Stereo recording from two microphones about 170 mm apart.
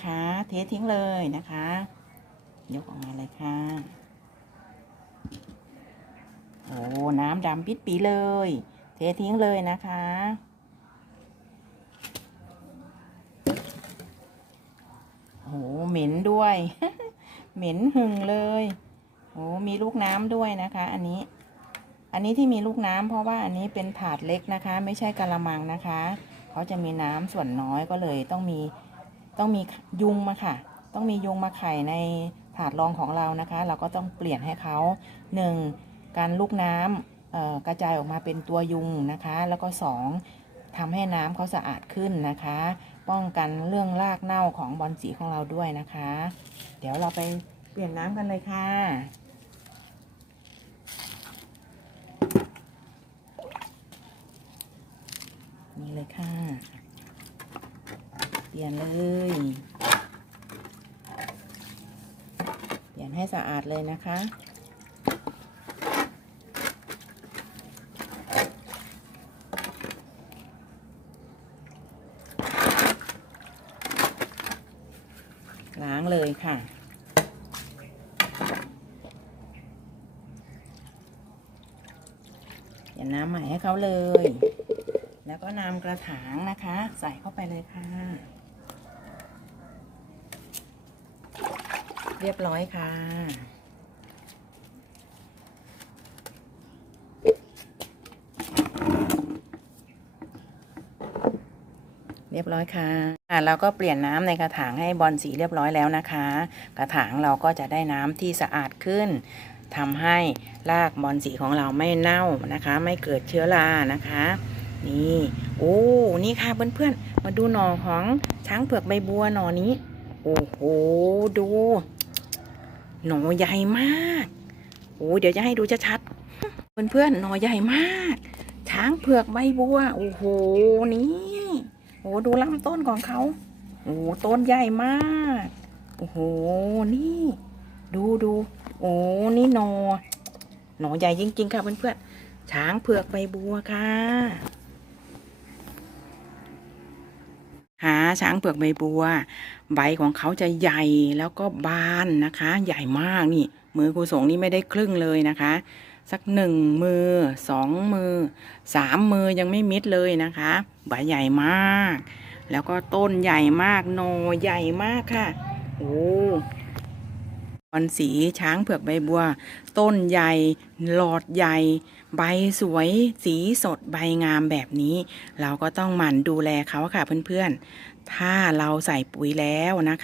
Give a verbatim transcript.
ค่ะเททิ้งเลยนะคะยกออกมาเลยค่ะโอ้น้ำดำปิดปีเลยเททิ้งเลยนะคะโอ้เหม็นด้วย เหม็นหึงเลยโอ้มีลูกน้ำด้วยนะคะอันนี้อันนี้ที่มีลูกน้ำเพราะว่าอันนี้เป็นถาดเล็กนะคะไม่ใช่กะละมังนะคะเขาจะมีน้ำส่วนน้อยก็เลยต้องมีต้องมียุงมาค่ะต้องมียุงมาไข่ในถาดรองของเรานะคะเราก็ต้องเปลี่ยนให้เขาหนึ่งการลูกน้ำเอ่อกระจายออกมาเป็นตัวยุงนะคะแล้วก็สองทำให้น้ำเขาสะอาดขึ้นนะคะป้องกันเรื่องรากเน่าของบอนสีของเราด้วยนะคะเดี๋ยวเราไปเปลี่ยนน้ำกันเลยค่ะนี่เลยค่ะเปลี่ยนเลยเปลี่ยนให้สะอาดเลยนะคะล้างเลยค่ะเปลี่ยนน้ำใหม่ให้เขาเลยแล้วก็นำกระถางนะคะใส่เข้าไปเลยค่ะเรียบร้อยค่ะเรียบร้อยค่ะเราก็เปลี่ยนน้ำในกระถางให้บอนสีเรียบร้อยแล้วนะคะกระถางเราก็จะได้น้ำที่สะอาดขึ้นทำให้รากบอนสีของเราไม่เน่านะคะไม่เกิดเชื้อรานะคะนี่โอ้นี่ค่ะเพื่อนๆมาดูหน่อของช้างเผือกใบบัวหน่อนี้โอ้โหดูหน่อใหญ่มากโอ้เดี๋ยวจะให้ดูชัดๆเพื่อนๆหน่อใหญ่มากช้างเผือกใบบัวโอ้โหนี่โอ้ดูลำต้นของเขาโอ้ต้นใหญ่มากโอ้โหนี่ดูดูโอ้นี่หน่อหน่อใหญ่จริงๆค่ะเพื่อนๆช้างเผือกใบบัวค่ะหาช้างเผือกใบบัวใบของเขาจะใหญ่แล้วก็บานนะคะใหญ่มากนี่มือครูสงนี่ไม่ได้ครึ่งเลยนะคะสักหนึ่งมือสองมือสามมือยังไม่มิดเลยนะคะใบใหญ่มากแล้วก็ต้นใหญ่มากหน่อใหญ่มากค่ะโอ้บอนสีช้างเผือกใบบัวต้นใหญ่หลอดใหญ่ใบสวยสีสดใบงามแบบนี้เราก็ต้องหมั่นดูแลเขาค่ะเพื่อนๆถ้าเราใส่ปุ๋ยแล้วนะคะ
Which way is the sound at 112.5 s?
10° right (ahead or behind).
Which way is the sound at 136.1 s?
15° right (ahead or behind).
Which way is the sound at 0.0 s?
40° right (ahead or behind).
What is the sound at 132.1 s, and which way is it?
Speech, 15° right (ahead or behind).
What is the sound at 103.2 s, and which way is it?
Speech, 5° right (ahead or behind).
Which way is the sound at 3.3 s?
40° right (ahead or behind).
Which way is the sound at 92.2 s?
60° right (ahead or behind).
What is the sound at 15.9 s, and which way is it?
Speech, 45° right (ahead or behind).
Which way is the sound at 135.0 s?
15° right (ahead or behind).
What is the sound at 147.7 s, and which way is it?
Speech, centre (ahead or behind).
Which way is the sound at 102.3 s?
50° right (ahead or behind).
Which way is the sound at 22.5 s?
35° right (ahead or behind).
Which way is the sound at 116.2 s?
Centre (ahead or behind).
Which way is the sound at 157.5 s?
5° right (ahead or behind).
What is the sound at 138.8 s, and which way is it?
Speech, 5° right (ahead or behind).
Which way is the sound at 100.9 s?
35° left (ahead or behind).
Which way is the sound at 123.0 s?
10° right (ahead or behind).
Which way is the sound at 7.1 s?
40° right (ahead or behind).